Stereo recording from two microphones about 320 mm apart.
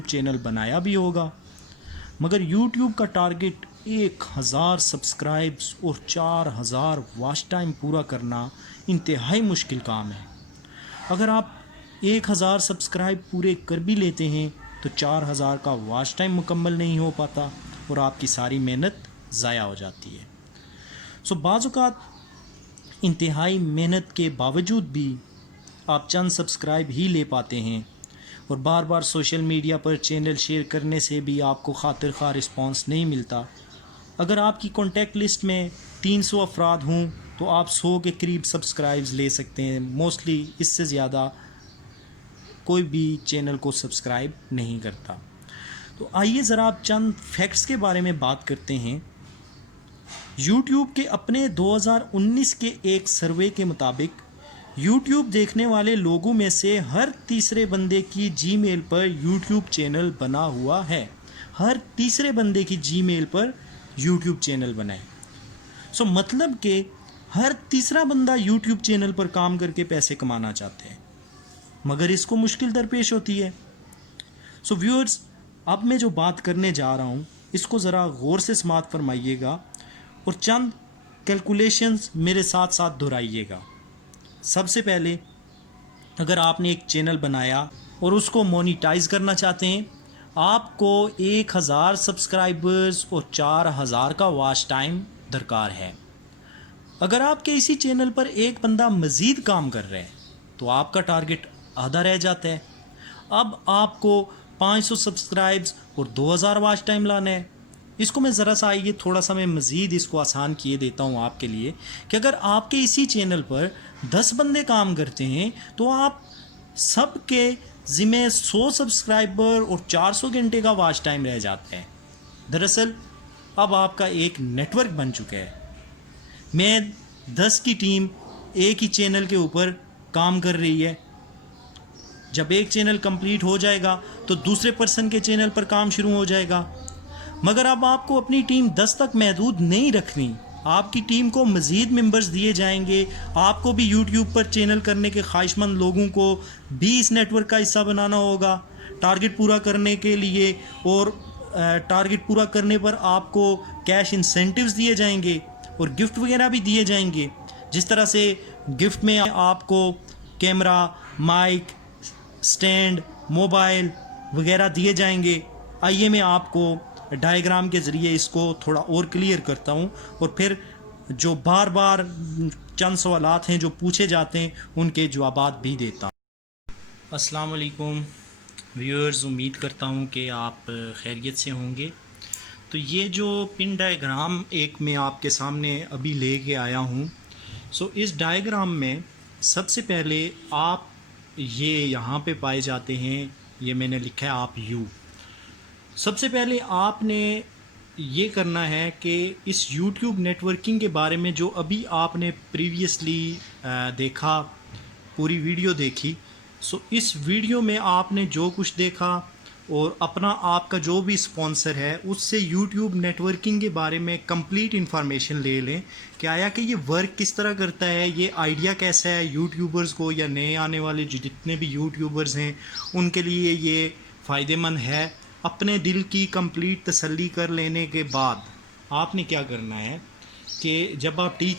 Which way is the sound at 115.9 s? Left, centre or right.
Centre.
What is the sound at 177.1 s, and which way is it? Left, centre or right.
Speech, centre.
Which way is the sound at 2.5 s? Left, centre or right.
Centre.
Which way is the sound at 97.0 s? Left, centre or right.
Centre.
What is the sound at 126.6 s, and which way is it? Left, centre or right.
A man's voice, centre.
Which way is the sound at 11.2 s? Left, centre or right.
Centre.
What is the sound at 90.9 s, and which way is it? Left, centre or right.
Speech, centre.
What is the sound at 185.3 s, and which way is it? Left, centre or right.
Speech, centre.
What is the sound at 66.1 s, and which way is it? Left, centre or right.
Speech, centre.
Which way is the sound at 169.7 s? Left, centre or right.
Left.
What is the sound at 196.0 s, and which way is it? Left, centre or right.
Speech, centre.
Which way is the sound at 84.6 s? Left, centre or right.
Centre.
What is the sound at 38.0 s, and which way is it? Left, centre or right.
A man's voice, centre.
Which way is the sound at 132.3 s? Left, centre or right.
Centre.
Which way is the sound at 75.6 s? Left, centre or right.
Left.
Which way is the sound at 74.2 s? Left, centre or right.
Centre.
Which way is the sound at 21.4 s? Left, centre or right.
Centre.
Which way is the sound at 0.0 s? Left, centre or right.
Centre.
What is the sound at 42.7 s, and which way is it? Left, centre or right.
A man's voice, centre.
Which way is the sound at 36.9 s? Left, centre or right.
Left.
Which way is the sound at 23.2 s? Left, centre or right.
Centre.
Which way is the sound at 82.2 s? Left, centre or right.
Centre.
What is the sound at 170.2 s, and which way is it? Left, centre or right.
Speech, centre.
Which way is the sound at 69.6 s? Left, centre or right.
Centre.